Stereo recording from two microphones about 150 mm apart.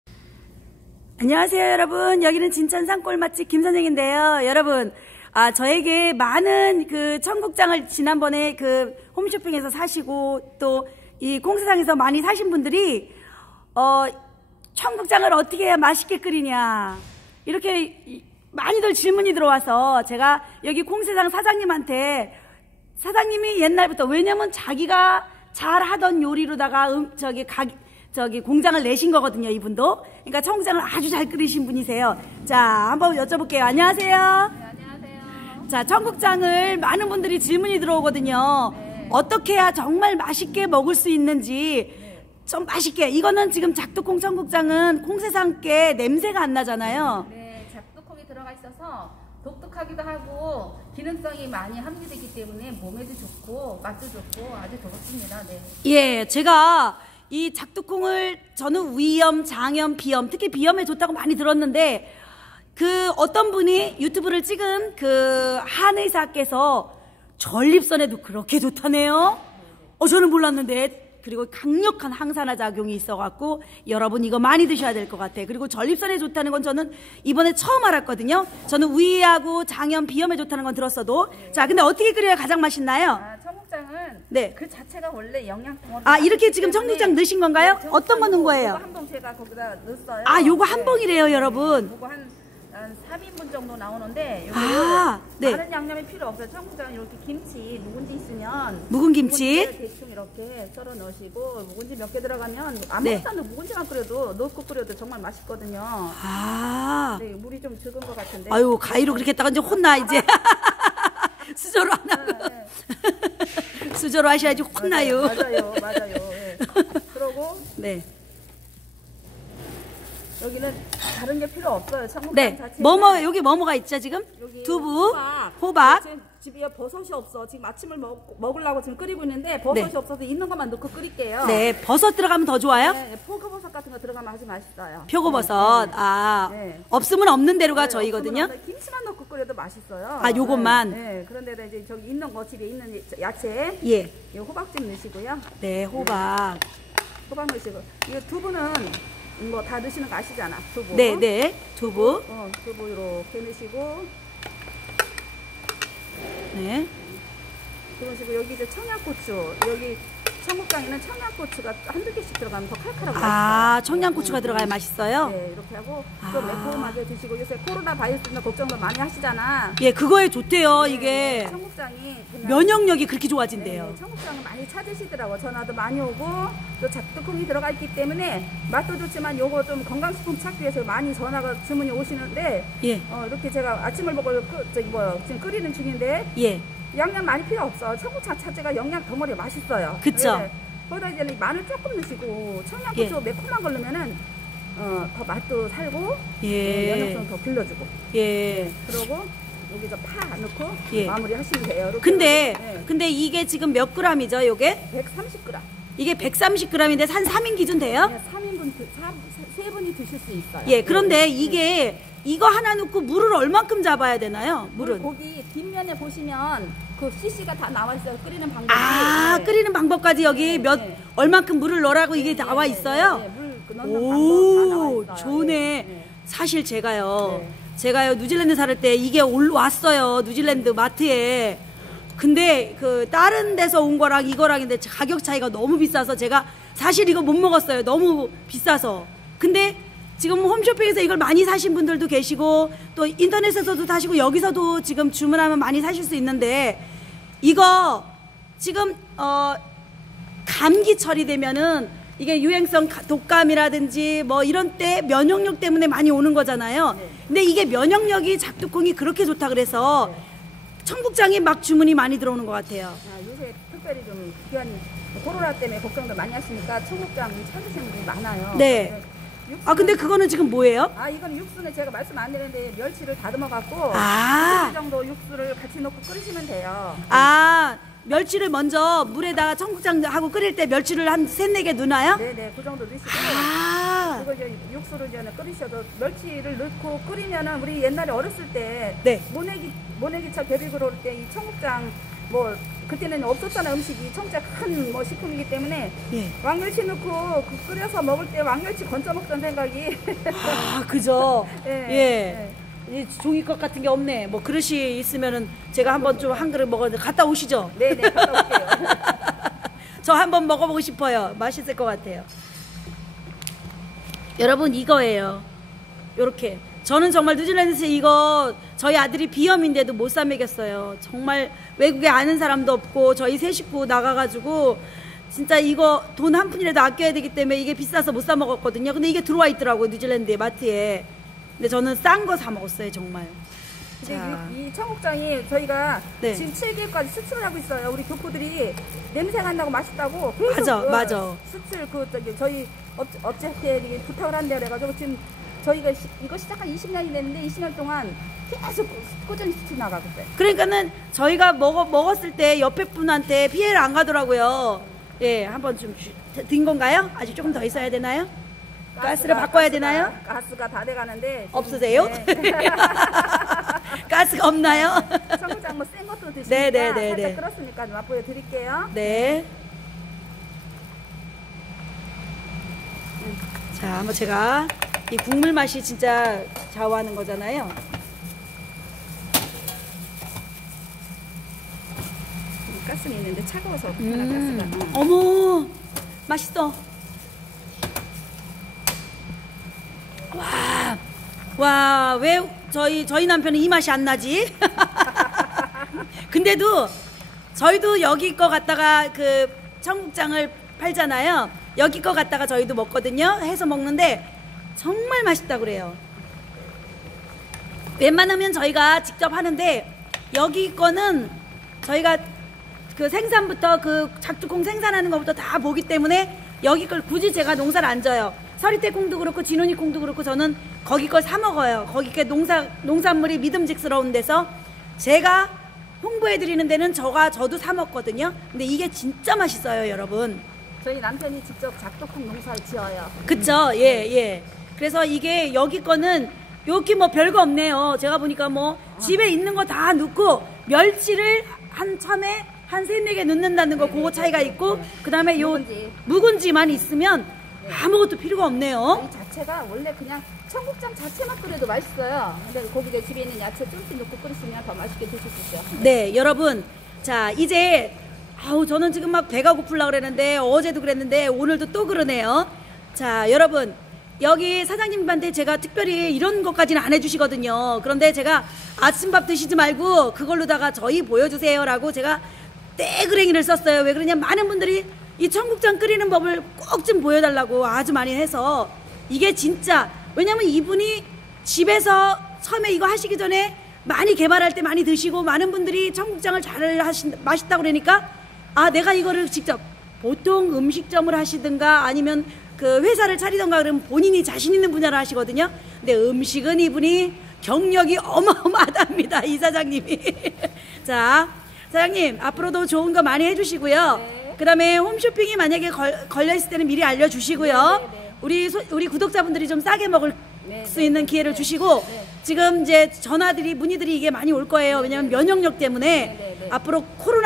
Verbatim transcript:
안녕하세요 여러분. 여기는 진천 산골 맛집 김선생인데요. 여러분 아 저에게 많은 그 청국장을 지난번에 그 홈쇼핑에서 사시고 또 이 공사장에서 많이 사신 분들이 어 청국장을 어떻게 해야 맛있게 끓이냐 이렇게 많이들 질문이 들어와서 제가 여기 공사장 사장님한테 사장님이 옛날부터 왜냐면 자기가 잘 하던 요리로다가 음, 저기 가, 저기 공장을 내신 거거든요 이분도. 그러니까 청국장을 아주 잘 끓이신 분이세요. 자 한번 여쭤볼게요. 안녕하세요. 네, 안녕하세요. 자 청국장을 많은 분들이 질문이 들어오거든요. 네. 어떻게 해야 정말 맛있게 먹을 수 있는지 네. 좀 맛있게. 이거는 지금 작두콩 청국장은 콩새삼께 냄새가 안 나잖아요. 네, 작두콩이 들어가 있어서 독특하기도 하고 기능성이 많이 함유되기 때문에 몸에도 좋고 맛도 좋고 아주 좋습니다. 네. 예, 제가 이 작두콩을 저는 위염, 장염, 비염, 특히 비염에 좋다고 많이 들었는데 그 어떤 분이 유튜브를 찍은 그 한의사께서 전립선에도 그렇게 좋다네요. 어 저는 몰랐는데. 그리고 강력한 항산화 작용이 있어갖고 여러분 이거 많이 드셔야 될 것 같아. 그리고 전립선에 좋다는 건 저는 이번에 처음 알았거든요. 저는 위하고 장염, 비염에 좋다는 건 들었어도. 네. 자, 근데 어떻게 끓여야 가장 맛있나요? 아, 청국장은 네. 그 자체가 원래 영양 덩어리. 아, 이렇게 지금 청국장 넣으신 건가요? 네, 어떤 거 넣은 거예요? 한 봉 제가 거기다 넣었어요. 아, 요거 한 봉이래요, 네. 여러분. 네, 요거 한, 한 삼 인분 정도 나오는데 요거 아, 네. 다른 양념이 필요 없어요. 청국장은 이렇게 김치, 묵은지 있으면 묵은 김치 대충 이렇게 썰어 넣으시고 묵은지 몇 개 들어가면 아무것도 네. 묵은지만 끓여도 넣고 끓여도 정말 맛있거든요. 아, 네, 물이 좀 적은 것 같은데. 아유 가위로 그렇게 했다가 이제 혼나 이제. 수저로 안 하고. 네, 네. 수저로 하셔야지 혼나요. 맞아요, 맞아요. 맞아요. 네. 그러고 네. 여기는 다른 게 필요 없어요. 청국장 네. 자체는. 뭐뭐 여기 뭐뭐가 있죠 지금? 여기 두부, 호박. 호박. 지금 집에 버섯이 없어. 지금 아침을 먹, 먹으려고 지금 끓이고 있는데 버섯이 네. 없어서 있는 것만 넣고 끓일게요. 네, 버섯 들어가면 더 좋아요? 네, 표고버섯 같은 거 들어가면 아주 맛있어요. 표고버섯. 네. 아, 네. 없으면 없는 대로가 네, 저희거든요. 김치만 넣고 끓여도 맛있어요. 아, 요것만. 네, 네. 그런데 이제 저기 있는 거 집에 있는 야채. 예. 이 호박 좀 넣으시고요. 네, 호박. 네. 호박 넣으시고. 이 두부는 뭐 다 넣으시는 거 아시잖아. 두부. 네, 네. 두부. 어, 두부 이렇게 넣으시고. 네. 그러시고 여기 이제 청양고추. 여기 청국장에는 청양고추가 한두 개씩 들어가면 더 칼칼하고 맛있어요. 아, 청양고추가 네. 들어가야 맛있어요? 네, 이렇게 하고 아. 좀 매콤하게 드시고 요새 코로나 바이러스 때문에 걱정도 많이 하시잖아. 예, 그거에 좋대요, 네, 이게. 청국장이 면역력이 그렇게 좋아진대요. 네, 청국장을 많이 찾으시더라고. 전화도 많이 오고 또 작두콩이 들어가 있기 때문에 맛도 좋지만 요거 좀 건강식품 찾기 위해서 많이 전화가 주문이 오시는데 예. 어, 이렇게 제가 아침을 먹을 그, 저기 뭐 지금 끓이는 중인데 예. 양념 많이 필요 없어. 청국장 자체가 영양 덩어리 맛있어요. 그쵸? 네. 거기다 이제 마늘 조금 넣으시고 청양고추 예. 매콤한 걸 넣으면은 어, 더 맛도 살고 예. 영양성 더 길러주고. 예. 네. 그러고 여기서 파 넣고 예. 마무리 하시면 돼요. 근데 네. 근데 이게 지금 몇 그램이죠? 요게? 백삼십 그램. 이게 백삼십 그램인데 한 삼 인 기준 돼요? 네, 삼 인분 세 분이 드실 수 있어요. 예. 그런데 네. 이게 이거 하나 넣고 물을 얼만큼 잡아야 되나요? 물은? 고기 뒷면에 보시면 그 씨씨가 다 나와 있어요. 끓이는 방법이. 아, 네. 끓이는 방법까지 여기 네, 몇 네. 얼만큼 물을 넣으라고 이게 네, 나와 있어요? 네, 네, 네. 물 넣는 오, 방법 다 나와 있어요. 좋네. 네. 사실 제가요. 네. 제가요 뉴질랜드 살 때 이게 올왔어요. 뉴질랜드 마트에. 근데 그 다른 데서 온 거랑 이거랑인데 가격 차이가 너무 비싸서 제가 사실 이거 못 먹었어요. 너무 비싸서. 근데 지금 홈쇼핑에서 이걸 많이 사신 분들도 계시고 또 인터넷에서도 사시고 여기서도 지금 주문하면 많이 사실 수 있는데 이거 지금 어 감기철이 되면은 이게 유행성 독감이라든지 뭐 이런 때 면역력 때문에 많이 오는 거잖아요. 네. 근데 이게 면역력이 작두콩이 그렇게 좋다 그래서 네. 청국장에 막 주문이 많이 들어오는 것 같아요. 아, 요새 특별히 좀 귀한 코로나 때문에 걱정도 많이 하시니까 청국장 찾으시는 분이 많아요. 네. 아 근데 그거는 지금 뭐예요? 아 이건 육수는 제가 말씀 안 드렸는데 멸치를 다듬어 갖고 아 이 정도 육수를 같이 넣고 끓이시면 돼요. 아 멸치를 먼저 물에다가 청국장하고 끓일 때 멸치를 한 세네 개 넣나요? 네네 그 정도 넣으시고 아 그거 이제 육수를 이제 끓이셔도 멸치를 넣고 끓이면은 우리 옛날에 어렸을 때 네. 모내기 모내기차 베비그로 올 때 이 청국장 뭐 그때는 없었잖아 음식이 청국장 큰 뭐 식품이기 때문에 예. 왕멸치 넣고 그 끓여서 먹을 때 왕멸치 건져 먹던 생각이 아 그죠 예. 예. 예. 종이컵 같은 게 없네 뭐 그릇이 있으면은 제가 한번 좀 한 그릇 먹어 갔다 오시죠. 네네 갔다 올게요. 저 한번 먹어보고 싶어요. 맛있을 것 같아요. 여러분 이거예요. 요렇게 저는 정말 뉴질랜드에서 이거 저희 아들이 비염인데도 못 사 먹였어요. 정말 외국에 아는 사람도 없고 저희 세 식구 나가가지고 진짜 이거 돈 한 푼이라도 아껴야 되기 때문에 이게 비싸서 못 사 먹었거든요. 근데 이게 들어와 있더라고요 뉴질랜드에 마트에. 근데 저는 싼 거 사 먹었어요 정말. 근데 이, 이 청국장이 저희가 네. 지금 칠 개월까지 수출을 하고 있어요. 우리 교포들이 냄새가 안 나고 맛있다고 맞아 그, 맞아 수출 그 저기 저희 업, 업체한테 부탁을 한대 그래가지고 지금 저희가 시, 이거 시작한 이십 년이 됐는데 이십 년 동안 계속 꾸준히 수출 나가고 있어요. 그러니까는 저희가 먹어, 먹었을 때 옆에 분한테 피해를 안 가더라고요. 예, 한번 좀 든 건가요? 아직 조금 더 있어야 되나요? 가스가, 가스를 바꿔야 가스가, 되나요? 가스가 다 돼가는데 없으세요? 네. 가스가 없나요? 청국장 뭐 센 것도 드시니까 네, 네, 네, 살짝 네. 끓었으니까 맛보여 드릴게요. 네. 음. 자, 한번 제가 이 국물 맛이 진짜 좌우하는 거잖아요. 가스는 있는데 차가워서 음. 가스가. 어머, 맛있어. 와, 와, 왜 저희 저희 남편은 이 맛이 안 나지? 근데도 저희도 여기 거 갖다가 그 청국장을 팔잖아요. 여기 거 갖다가 저희도 먹거든요. 해서 먹는데 정말 맛있다 그래요. 웬만하면 저희가 직접 하는데 여기 거는 저희가 그 생산부터 그 작두콩 생산하는 것부터 다 보기 때문에 여기 걸 굳이 제가 농사를 안 져요. 서리태 콩도 그렇고 진원이 콩도 그렇고 저는 거기 걸 사 먹어요. 거기 게 농사 농산물이 믿음직스러운 데서 제가 홍보해 드리는 데는 저가 저도 사 먹거든요. 근데 이게 진짜 맛있어요, 여러분. 저희 남편이 직접 작두콩 농사를 지어요. 그쵸? 예, 예. 그래서 이게 여기 거는 여기 뭐 별거 없네요. 제가 보니까 뭐 집에 있는 거 다 넣고 멸치를 한 참에 한 세네 개 넣는다는 거 그거 차이가 있고 그 다음에 요 묵은지. 묵은지만 있으면 아무것도 필요가 없네요. 이 자체가 원래 그냥 청국장 자체만 끓여도 맛있어요. 근데 거기에 집에 있는 야채 좀 넣고 끓이시면 더 맛있게 드실 수 있어요. 네, 여러분. 자, 이제 아우 저는 지금 막 배가 고프려고 그랬는데 어제도 그랬는데 오늘도 또 그러네요. 자, 여러분. 여기 사장님한테 제가 특별히 이런 것까지는 안 해주시거든요. 그런데 제가 아침밥 드시지 말고 그걸로다가 저희 보여주세요 라고 제가 떼그랭이를 썼어요. 왜 그러냐, 많은 분들이 이 청국장 끓이는 법을 꼭 좀 보여달라고 아주 많이 해서 이게 진짜, 왜냐면 이분이 집에서 처음에 이거 하시기 전에 많이 개발할 때 많이 드시고 많은 분들이 청국장을 잘 하신, 맛있다고 그러니까 아 내가 이거를 직접, 보통 음식점을 하시든가 아니면 그 회사를 차리던가 그러면 본인이 자신 있는 분야를 하시거든요. 근데 음식은 이분이 경력이 어마어마하답니다. 이 사장님이. 자, 사장님 앞으로도 좋은 거 많이 해주시고요. 네. 그 다음에 홈쇼핑이 만약에 걸, 걸려있을 때는 미리 알려주시고요. 네, 네, 네. 우리 소, 우리 구독자분들이 좀 싸게 먹을 네, 수 네, 있는 기회를 네, 주시고 네. 지금 이제 전화들이 문의들이 이게 많이 올 거예요. 왜냐면 네, 면역력 때문에 네, 네, 네. 앞으로 코로나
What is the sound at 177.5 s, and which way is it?
Speech, 15° left (ahead or behind).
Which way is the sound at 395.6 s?
10° left (ahead or behind).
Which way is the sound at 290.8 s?
15° left (ahead or behind).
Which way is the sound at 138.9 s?
20° left (ahead or behind).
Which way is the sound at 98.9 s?
Centre (ahead or behind).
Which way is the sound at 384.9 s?
5° right (ahead or behind).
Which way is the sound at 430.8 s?
25° left (ahead or behind).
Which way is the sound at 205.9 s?
Centre (ahead or behind).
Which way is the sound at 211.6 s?
5° left (ahead or behind).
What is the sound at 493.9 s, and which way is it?
Speech, centre (ahead or behind).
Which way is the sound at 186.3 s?
Centre (ahead or behind).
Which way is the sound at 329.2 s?
5° right (ahead or behind).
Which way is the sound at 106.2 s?
Centre (ahead or behind).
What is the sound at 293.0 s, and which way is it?
Speech, 15° left (ahead or behind).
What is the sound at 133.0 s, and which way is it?
A woman's voice, 30° left (ahead or behind).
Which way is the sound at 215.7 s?
30° left (ahead or behind).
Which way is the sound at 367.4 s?
20° left (ahead or behind).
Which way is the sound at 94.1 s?
5° left (ahead or behind).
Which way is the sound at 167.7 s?
25° left (ahead or behind).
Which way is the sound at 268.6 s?
Centre (ahead or behind).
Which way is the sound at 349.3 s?
20° left (ahead or behind).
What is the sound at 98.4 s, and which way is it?
Speech, 25° left (ahead or behind).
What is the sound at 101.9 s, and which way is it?
Speech, 25° left (ahead or behind).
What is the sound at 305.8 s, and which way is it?
A woman's voice, 5° right (ahead or behind).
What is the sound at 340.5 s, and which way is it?
A man's voice, centre (ahead or behind).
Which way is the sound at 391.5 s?
Centre (ahead or behind).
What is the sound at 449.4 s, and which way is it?
Speech, 25° left (ahead or behind).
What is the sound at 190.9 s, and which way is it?
Speech, 15° left (ahead or behind).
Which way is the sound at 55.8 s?
5° left (ahead or behind).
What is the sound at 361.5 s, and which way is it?
Speech, 5° right (ahead or behind).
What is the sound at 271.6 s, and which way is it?
Speech, 20° left (ahead or behind).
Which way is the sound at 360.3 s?
20° left (ahead or behind).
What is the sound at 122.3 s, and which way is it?
Speech, centre (ahead or behind).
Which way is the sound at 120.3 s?
30° left (ahead or behind).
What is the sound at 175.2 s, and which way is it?
Speech, 15° left (ahead or behind).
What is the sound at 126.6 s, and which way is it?
A man's voice, 40° left (ahead or behind).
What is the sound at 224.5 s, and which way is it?
Speech, 25° left (ahead or behind).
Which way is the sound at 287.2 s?
15° left (ahead or behind).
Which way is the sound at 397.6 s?
Centre (ahead or behind).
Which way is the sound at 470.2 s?
Centre (ahead or behind).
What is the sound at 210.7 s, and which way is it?
A woman's voice, 5° left (ahead or behind).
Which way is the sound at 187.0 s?
15° left (ahead or behind).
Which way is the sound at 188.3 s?
15° left (ahead or behind).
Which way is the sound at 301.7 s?
5° left (ahead or behind).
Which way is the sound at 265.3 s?
20° left (ahead or behind).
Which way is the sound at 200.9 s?
5° left (ahead or behind).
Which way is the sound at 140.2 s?
Centre (ahead or behind).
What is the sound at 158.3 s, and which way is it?
Speech, 20° left (ahead or behind).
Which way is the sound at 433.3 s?
Centre (ahead or behind).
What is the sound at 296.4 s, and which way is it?
Speech, 10° left (ahead or behind).